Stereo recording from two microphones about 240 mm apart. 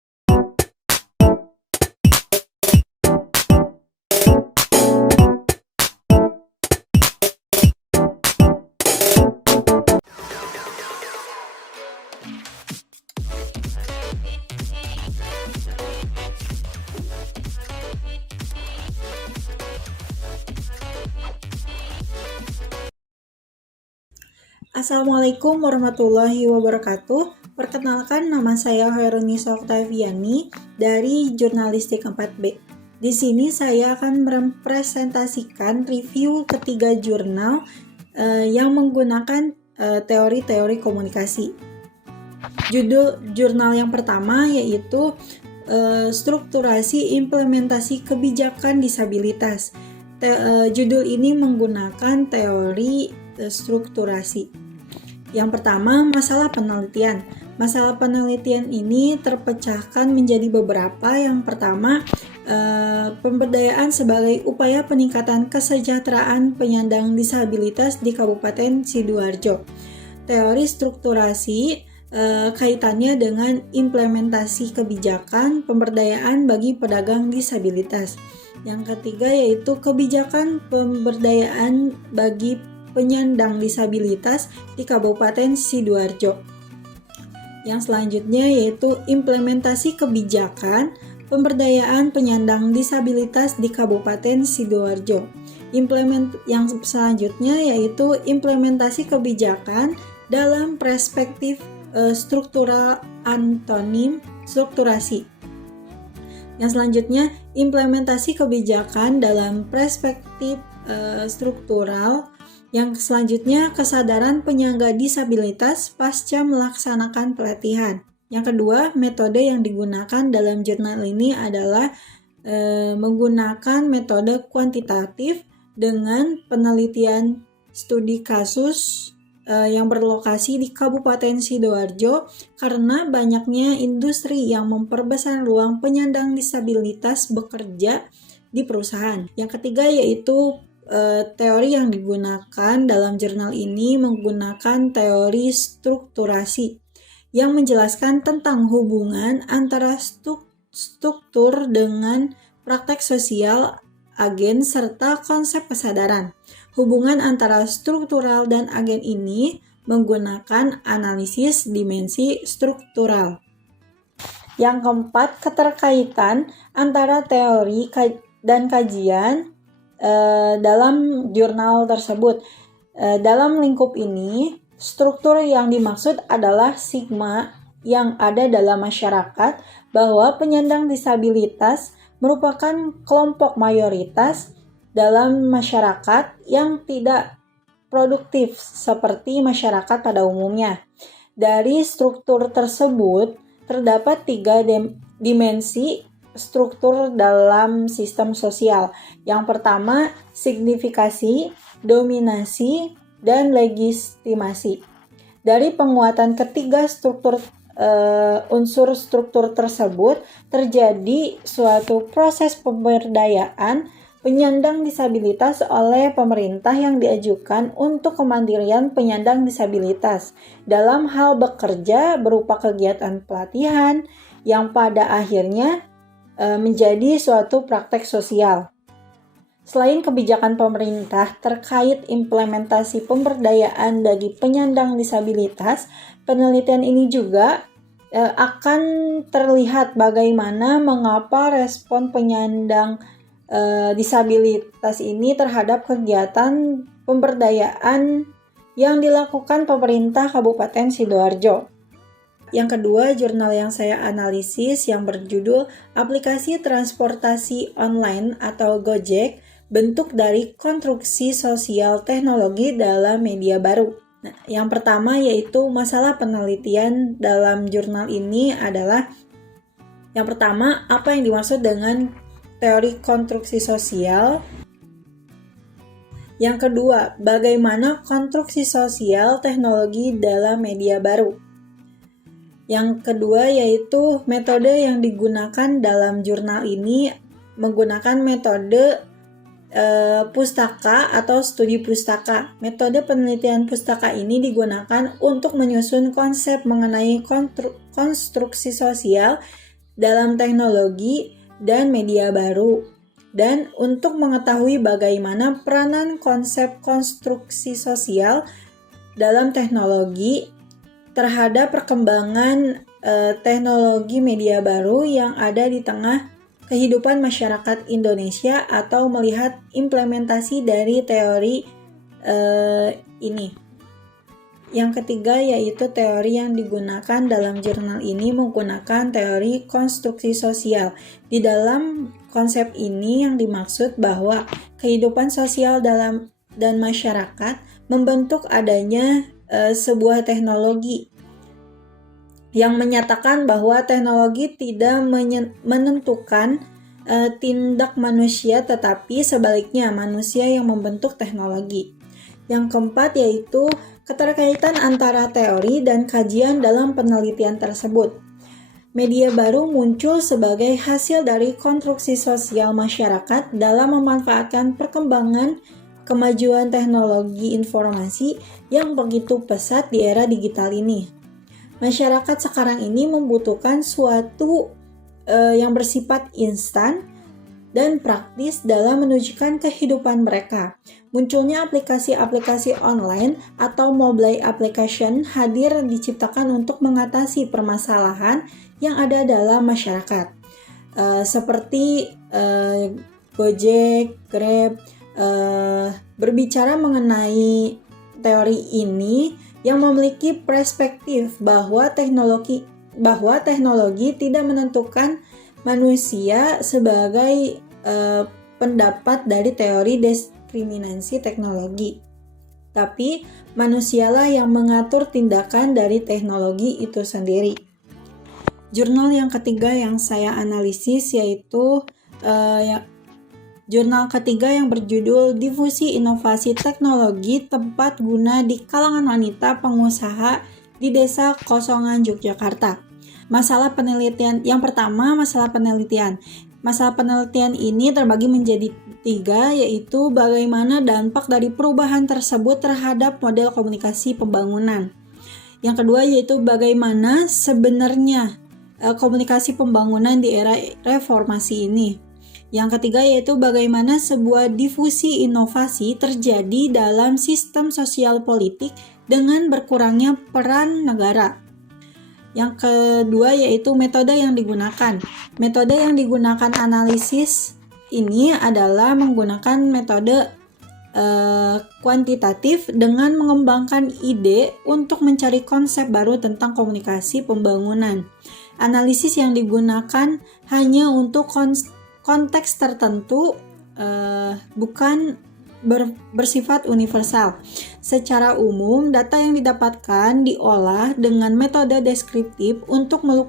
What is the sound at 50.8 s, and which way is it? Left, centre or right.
Speech, right.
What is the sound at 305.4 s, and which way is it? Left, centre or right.
Speech, right.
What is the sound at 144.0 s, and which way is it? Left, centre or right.
Speech, right.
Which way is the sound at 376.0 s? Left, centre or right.
Right.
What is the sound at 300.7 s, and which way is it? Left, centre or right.
Speech, right.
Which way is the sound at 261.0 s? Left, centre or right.
Right.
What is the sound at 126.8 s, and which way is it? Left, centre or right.
Speech, right.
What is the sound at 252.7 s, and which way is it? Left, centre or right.
Speech, right.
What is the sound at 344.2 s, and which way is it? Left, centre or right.
Speech, right.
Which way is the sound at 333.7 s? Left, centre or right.
Right.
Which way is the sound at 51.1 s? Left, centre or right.
Right.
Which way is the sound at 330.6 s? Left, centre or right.
Right.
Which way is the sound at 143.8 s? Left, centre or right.
Right.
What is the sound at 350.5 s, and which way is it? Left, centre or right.
Speech, right.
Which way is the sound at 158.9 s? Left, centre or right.
Right.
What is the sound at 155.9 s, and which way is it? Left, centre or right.
Speech, right.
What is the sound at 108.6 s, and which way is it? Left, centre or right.
Speech, right.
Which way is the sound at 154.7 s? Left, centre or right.
Right.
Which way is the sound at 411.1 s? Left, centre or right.
Right.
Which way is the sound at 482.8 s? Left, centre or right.
Right.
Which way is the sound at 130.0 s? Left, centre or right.
Right.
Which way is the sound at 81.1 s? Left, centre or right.
Right.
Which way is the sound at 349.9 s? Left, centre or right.
Right.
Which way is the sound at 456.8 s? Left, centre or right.
Right.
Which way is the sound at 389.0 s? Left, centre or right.
Right.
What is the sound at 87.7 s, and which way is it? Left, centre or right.
A woman's voice, right.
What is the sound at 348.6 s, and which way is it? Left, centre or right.
Speech, right.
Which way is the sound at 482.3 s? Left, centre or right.
Right.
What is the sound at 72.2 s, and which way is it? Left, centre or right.
A woman's voice, right.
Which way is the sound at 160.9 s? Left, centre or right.
Right.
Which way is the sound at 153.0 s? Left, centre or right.
Right.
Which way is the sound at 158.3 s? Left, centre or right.
Right.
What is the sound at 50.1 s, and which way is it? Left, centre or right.
Music, right.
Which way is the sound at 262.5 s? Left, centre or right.
Right.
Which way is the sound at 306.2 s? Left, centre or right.
Right.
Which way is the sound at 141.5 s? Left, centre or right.
Right.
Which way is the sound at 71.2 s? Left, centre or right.
Right.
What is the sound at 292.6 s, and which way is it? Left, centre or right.
A woman's voice, right.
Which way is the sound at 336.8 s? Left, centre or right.
Right.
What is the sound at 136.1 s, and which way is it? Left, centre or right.
Speech, right.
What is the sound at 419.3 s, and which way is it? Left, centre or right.
Speech, right.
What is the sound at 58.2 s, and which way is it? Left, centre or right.
A woman's voice, right.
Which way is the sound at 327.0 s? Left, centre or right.
Right.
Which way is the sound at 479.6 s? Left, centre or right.
Right.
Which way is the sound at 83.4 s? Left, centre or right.
Right.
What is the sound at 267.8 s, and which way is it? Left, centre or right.
Speech, right.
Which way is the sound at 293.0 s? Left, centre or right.
Right.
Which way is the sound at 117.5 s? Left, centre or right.
Right.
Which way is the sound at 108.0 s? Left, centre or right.
Right.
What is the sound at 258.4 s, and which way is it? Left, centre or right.
Speech, right.